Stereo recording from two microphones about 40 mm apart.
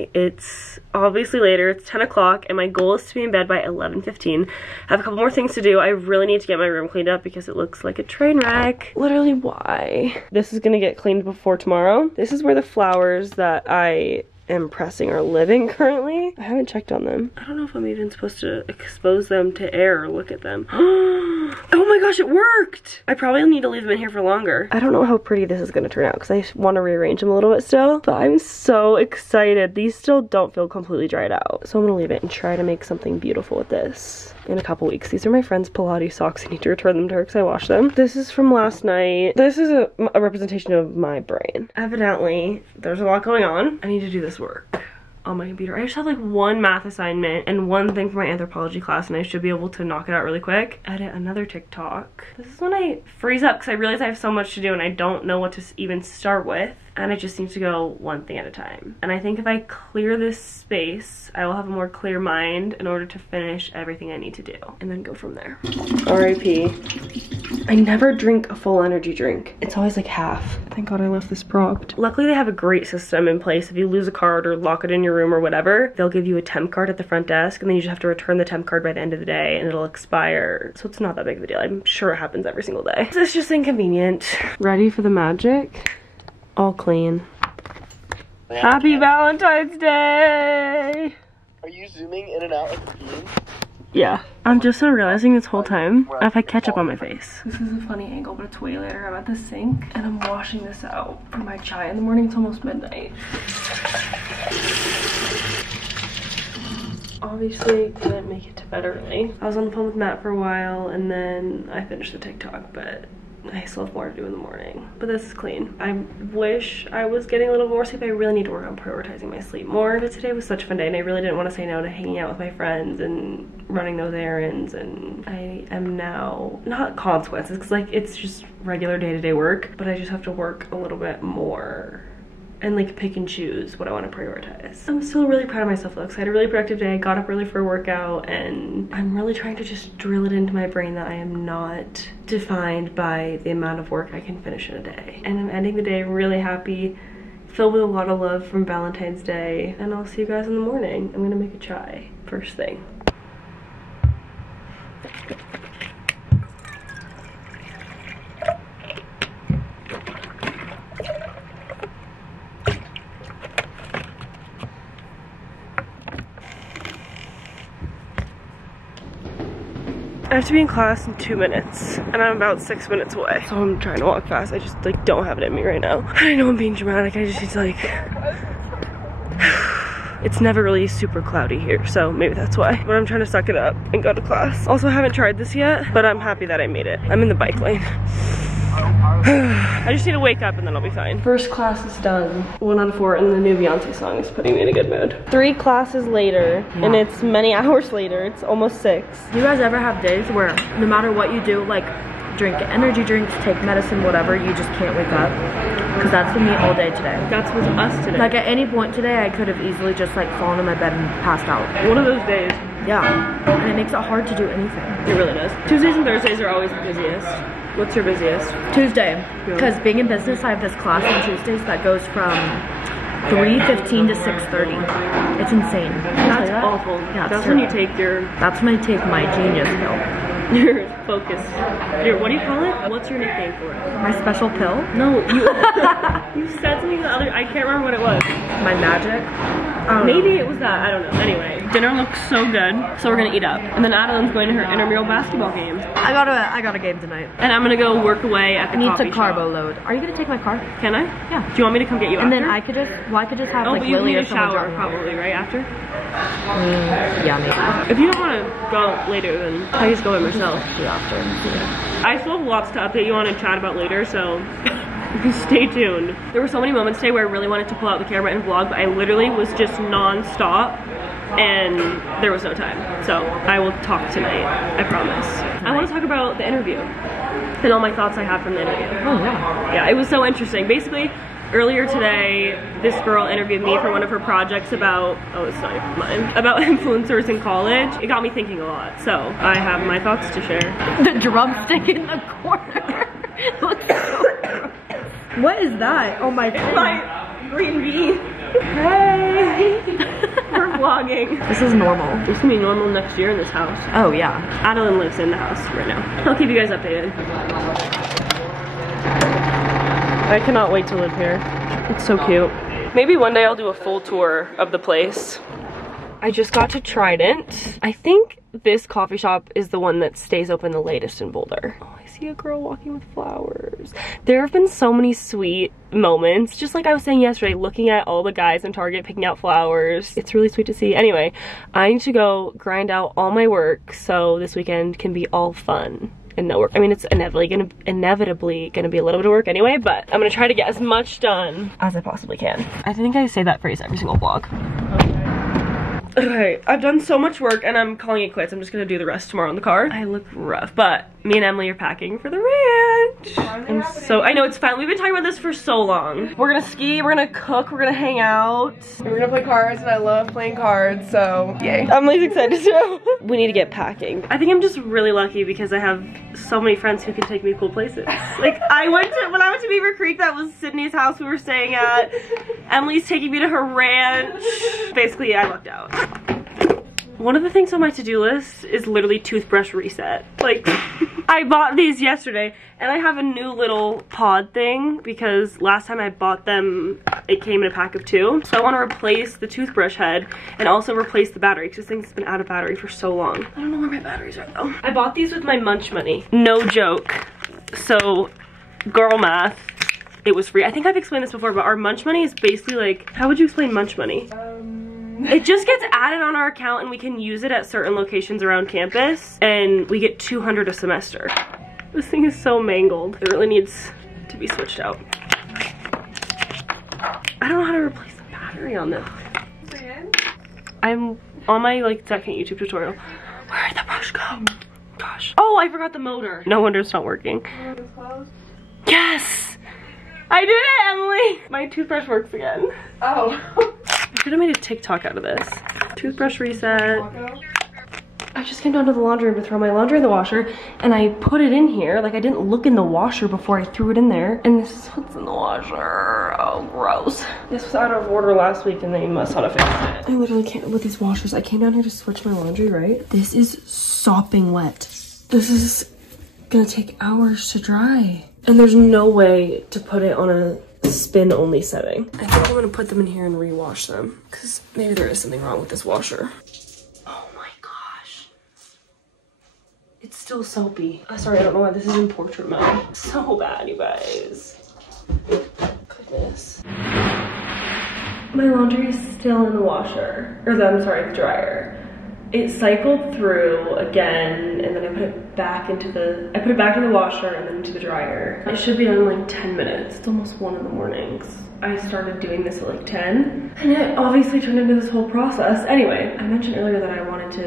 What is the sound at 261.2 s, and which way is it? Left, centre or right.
Speech, right.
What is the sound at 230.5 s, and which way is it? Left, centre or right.
A man's voice, right.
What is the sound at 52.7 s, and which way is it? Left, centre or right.
Speech, centre.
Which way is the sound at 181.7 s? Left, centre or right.
Right.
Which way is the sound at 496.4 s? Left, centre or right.
Left.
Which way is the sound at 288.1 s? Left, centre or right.
Centre.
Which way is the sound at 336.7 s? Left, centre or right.
Right.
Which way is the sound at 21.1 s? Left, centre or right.
Centre.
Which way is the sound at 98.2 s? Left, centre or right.
Left.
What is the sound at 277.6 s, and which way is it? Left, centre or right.
Speech, right.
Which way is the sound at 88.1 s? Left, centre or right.
Right.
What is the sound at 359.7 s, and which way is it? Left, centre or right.
A woman's voice, left.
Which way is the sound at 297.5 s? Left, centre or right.
Right.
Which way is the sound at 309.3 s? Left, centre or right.
Left.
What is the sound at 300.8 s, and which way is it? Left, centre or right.
Speech, right.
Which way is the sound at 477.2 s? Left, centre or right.
Left.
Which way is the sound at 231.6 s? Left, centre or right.
Right.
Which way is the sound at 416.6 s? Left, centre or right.
Left.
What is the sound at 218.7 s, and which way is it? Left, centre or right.
Speech, left.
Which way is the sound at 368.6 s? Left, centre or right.
Left.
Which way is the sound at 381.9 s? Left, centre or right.
Left.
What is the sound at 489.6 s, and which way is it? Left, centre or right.
A woman's voice, right.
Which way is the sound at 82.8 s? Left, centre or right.
Right.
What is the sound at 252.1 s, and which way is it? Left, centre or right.
A woman's voice, left.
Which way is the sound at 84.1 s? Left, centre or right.
Centre.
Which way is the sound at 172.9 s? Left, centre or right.
Right.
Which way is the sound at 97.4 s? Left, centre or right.
Left.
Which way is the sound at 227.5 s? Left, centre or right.
Right.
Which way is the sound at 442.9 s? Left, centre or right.
Centre.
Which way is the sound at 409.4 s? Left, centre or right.
Right.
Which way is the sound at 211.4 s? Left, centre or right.
Right.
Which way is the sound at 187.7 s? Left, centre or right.
Centre.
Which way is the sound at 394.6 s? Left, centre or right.
Right.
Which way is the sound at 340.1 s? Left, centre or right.
Left.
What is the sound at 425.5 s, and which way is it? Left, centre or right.
A woman's voice, centre.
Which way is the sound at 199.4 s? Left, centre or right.
Left.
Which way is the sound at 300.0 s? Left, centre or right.
Left.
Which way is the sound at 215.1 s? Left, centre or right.
Right.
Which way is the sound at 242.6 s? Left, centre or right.
Centre.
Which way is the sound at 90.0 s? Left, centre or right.
Right.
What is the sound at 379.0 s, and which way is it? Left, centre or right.
Speech, right.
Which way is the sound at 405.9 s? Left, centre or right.
Centre.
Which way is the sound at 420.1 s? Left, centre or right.
Left.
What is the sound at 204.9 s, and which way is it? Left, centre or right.
Speech, right.